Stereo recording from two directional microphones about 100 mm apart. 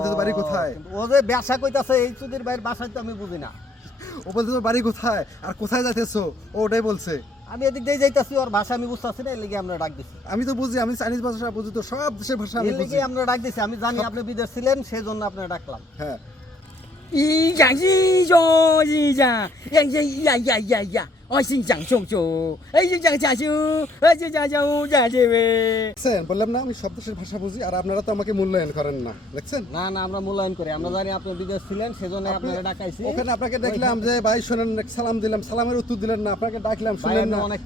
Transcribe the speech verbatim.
বাড়ি কোথায়? ও যে ব্যবসা কইতাছে এই চুদির ভাইয়ের বাসায় তো আমি বুঝি না। ও বলতে তোমার বাড়ি কোথায় আর কোথায় যাইতেছো ও ওটাই বলছে। আমি এদিক দিয়ে যাইতাছি, ওর ভাষা আমি বুঝতাছি না, এর লাগি আমরা ডাক দিছি। আমি তো বুঝি, আমি চাইনিজ ভাষা বুঝি, তো সব দেশের ভাষা আমি বুঝি, এর লাগি আমরা ডাক দিছি। আমি জানি আপনি বিদেশ ছিলেন, সেজন্য আপনাকে ডাকলাম। হ্যাঁ ই জাং জি জো জি জা ইয়াং জি ইয়া ইয়া ইয়া ইয়া ও সিং জাং শো শো এই যে জাং জা শো এই যে জা যাও জা যাবে। স্যার বললাম না আমি সব দেশের ভাষা বুঝি, আর আপনারা তো আমাকে মূল্যায়ন করেন না, দেখছেন? না না আমরা মূল্যায়ন করি, আমরা জানি আপনি বিদেশ ছিলেন, সেজন্য আপনাকে ডাকাইছি। ওখানে আপনাকে দেখলাম যে ভাই শুনেন, সালাম দিলাম, সালামের উত্তর দিলেন না, আপনাকে ডাকলাম শুনলেন না।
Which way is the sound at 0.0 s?
30° left (ahead or behind).